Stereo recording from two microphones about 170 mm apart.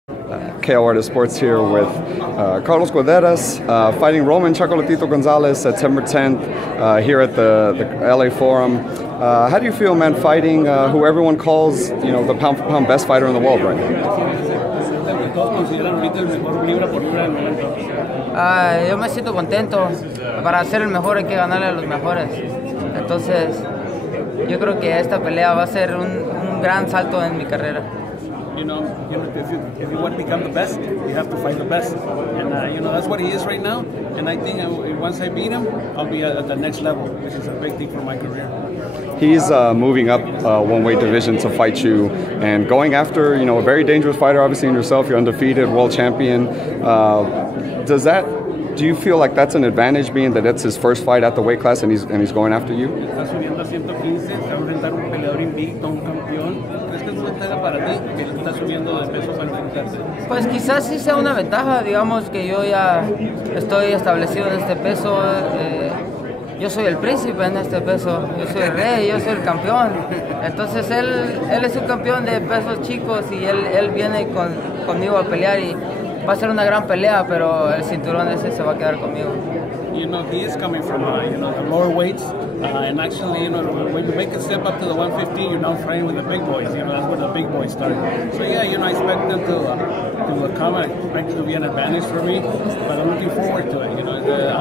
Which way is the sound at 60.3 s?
Centre (ahead or behind).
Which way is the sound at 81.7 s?
25° left (ahead or behind).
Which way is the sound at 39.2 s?
Centre (ahead or behind).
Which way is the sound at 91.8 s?
25° left (ahead or behind).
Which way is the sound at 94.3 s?
25° left (ahead or behind).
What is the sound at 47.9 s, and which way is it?
Speech, 5° right (ahead or behind).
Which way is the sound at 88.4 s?
20° left (ahead or behind).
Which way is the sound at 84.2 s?
25° left (ahead or behind).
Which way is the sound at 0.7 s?
Centre (ahead or behind).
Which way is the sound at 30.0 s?
15° left (ahead or behind).